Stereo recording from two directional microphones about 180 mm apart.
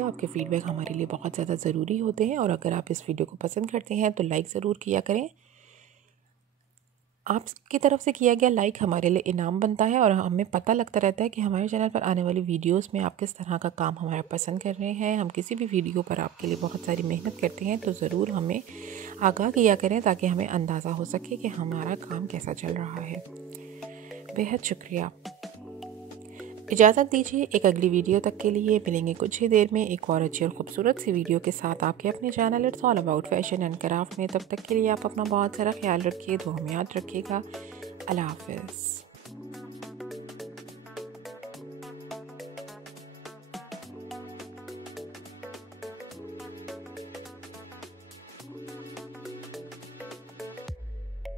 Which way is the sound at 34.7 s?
45° right (ahead or behind).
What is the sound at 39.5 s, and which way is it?
Music, centre (ahead or behind).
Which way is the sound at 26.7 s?
45° right (ahead or behind).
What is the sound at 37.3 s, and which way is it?
Speech, 45° right (ahead or behind).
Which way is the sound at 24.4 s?
45° right (ahead or behind).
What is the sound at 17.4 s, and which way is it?
A woman's voice, 45° right (ahead or behind).